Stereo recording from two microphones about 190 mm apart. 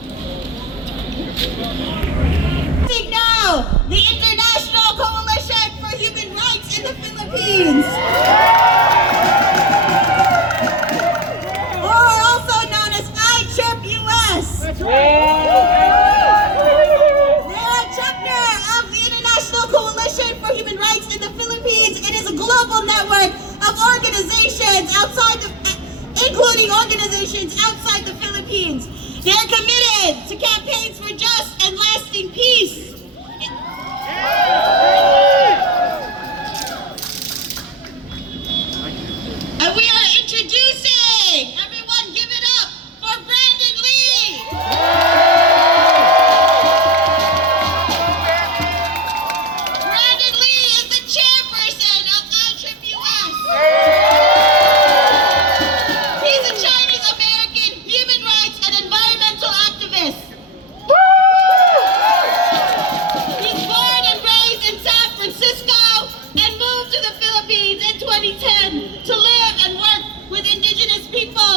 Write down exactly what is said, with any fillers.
Now, the International Coalition for Human Rights in the Philippines, or also known as I C H I P U S. They're a chapter of the International Coalition for Human Rights in the Philippines. It is a global network of organizations outside the, including organizations outside the Philippines. They are committed to campaigns for just and lasting peace. And we are introducing, everyone give it up for Brandon Lee. Brandon Lee is the chairperson of I C H I P U S. He's a Chinese American human rights and environmental activist. He's born and raised in San Francisco and moved to the Philippines in twenty ten to live and work with indigenous people.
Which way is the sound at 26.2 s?
20° right (ahead or behind).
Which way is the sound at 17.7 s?
20° right (ahead or behind).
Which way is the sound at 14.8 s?
40° right (ahead or behind).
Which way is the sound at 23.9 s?
20° right (ahead or behind).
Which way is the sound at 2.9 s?
10° right (ahead or behind).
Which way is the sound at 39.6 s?
25° right (ahead or behind).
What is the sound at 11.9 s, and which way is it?
Child singing, 15° right (ahead or behind).